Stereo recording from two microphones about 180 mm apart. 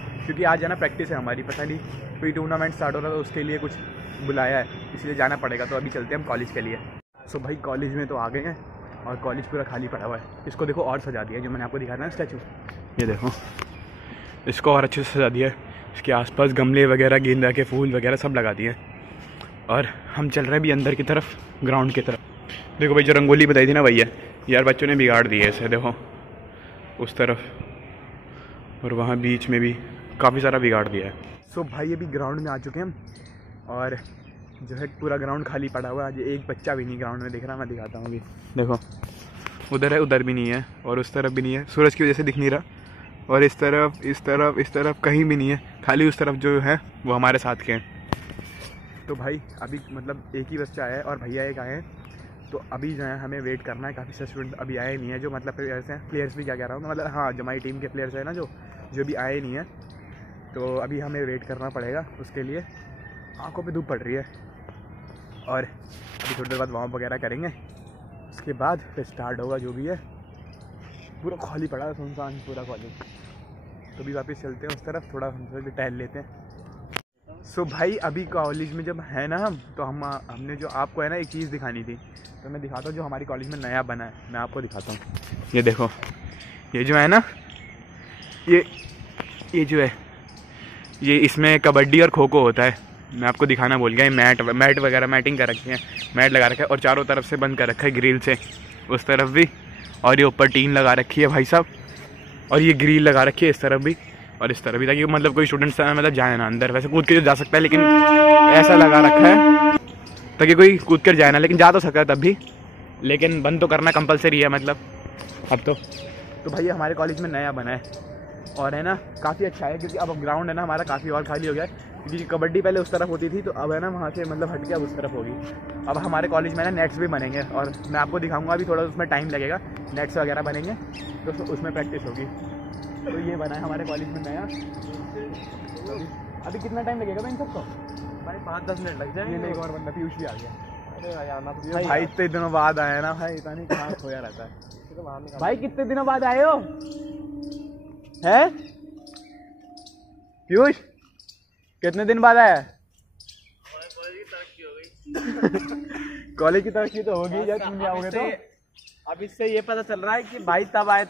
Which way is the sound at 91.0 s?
10° left (ahead or behind).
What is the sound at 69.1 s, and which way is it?
Speech, 15° left (ahead or behind).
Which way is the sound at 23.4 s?
15° left (ahead or behind).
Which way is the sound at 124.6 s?
25° left (ahead or behind).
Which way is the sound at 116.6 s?
15° left (ahead or behind).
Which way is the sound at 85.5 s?
25° left (ahead or behind).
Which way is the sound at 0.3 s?
20° left (ahead or behind).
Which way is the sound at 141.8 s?
10° left (ahead or behind).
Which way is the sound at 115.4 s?
55° left (ahead or behind).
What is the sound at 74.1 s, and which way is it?
Speech, 10° left (ahead or behind).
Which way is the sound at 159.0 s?
60° left (ahead or behind).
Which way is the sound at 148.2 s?
15° left (ahead or behind).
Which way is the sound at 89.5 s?
5° left (ahead or behind).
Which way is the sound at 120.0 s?
10° left (ahead or behind).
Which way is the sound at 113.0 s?
45° left (ahead or behind).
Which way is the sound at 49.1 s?
15° left (ahead or behind).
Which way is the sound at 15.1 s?
10° left (ahead or behind).